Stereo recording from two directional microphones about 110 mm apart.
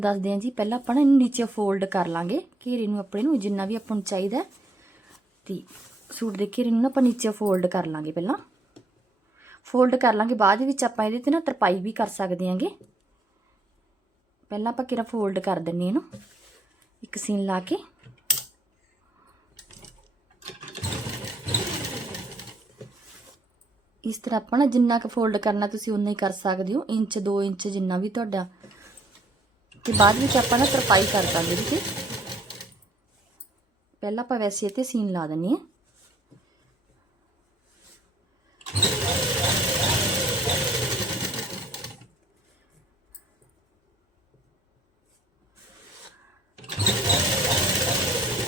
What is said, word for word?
ਦੱਸਦੇ ਆਂ ਜੀ। ਪਹਿਲਾਂ ਆਪਾਂ ਨਾ ਇਹਨੂੰ ਨੀਚੇ ਫੋਲਡ ਕਰ ਲਾਂਗੇ ਘੇਰੇ ਨੂੰ ਆਪਣੇ ਨੂੰ, ਜਿੰਨਾ ਵੀ ਆਪਾਂ ਨੂੰ ਚਾਹੀਦਾ। ਤੇ ਸੂਟ ਦੇ ਘੇਰੇ ਨੂੰ ਨਾ ਆਪਾਂ ਨੀਚੇ ਫੋਲਡ ਕਰ ਲਾਂਗੇ, ਪਹਿਲਾਂ ਫੋਲਡ ਕਰ ਲਾਂਗੇ, ਬਾਅਦ ਵਿੱਚ ਆਪਾਂ ਇਹਦੇ ਤੇ ਨਾ ਤਰਪਾਈ ਵੀ ਕਰ ਸਕਦੇ ਆਂਗੇ। ਪਹਿਲਾਂ ਆਪਾਂ ਕਿਹੜਾ ਫੋਲਡ ਕਰ ਦਿੰਨੇ ਇਹਨੂੰ, ਇੱਕ ਸੀਨ ਲਾ ਕੇ। ਇਸ ਤਰ੍ਹਾਂ ਆਪਾਂ ਨਾ ਜਿੰਨਾ ਕੁ ਫੋਲਡ ਕਰਨਾ ਤੁਸੀਂ ਉਨਾ ਹੀ ਕਰ ਸਕਦੇ ਹੋ, ਇੰਚ ਦੋ ਇੰਚ ਜਿੰਨਾ ਵੀ ਤੁਹਾਡਾ। ਤੇ ਬਾਅਦ ਵਿੱਚ ਆਪਾਂ ਨਾ ਤਰਪਾਈ ਕਰ ਦਾਂਗੇ ਇਹਦੇ ਤੇ। ਪਹਿਲਾਂ ਆਪਾਂ ਵੈਸੇ ਇੱਥੇ ਸੀਨ ਲਾ ਦਿੰਨੀ ਆ।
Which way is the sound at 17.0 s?
20° right (ahead or behind).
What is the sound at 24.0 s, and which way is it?
Speech, 35° right (ahead or behind).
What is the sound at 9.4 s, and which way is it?
Speech, 25° right (ahead or behind).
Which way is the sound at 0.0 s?
15° right (ahead or behind).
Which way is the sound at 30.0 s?
40° right (ahead or behind).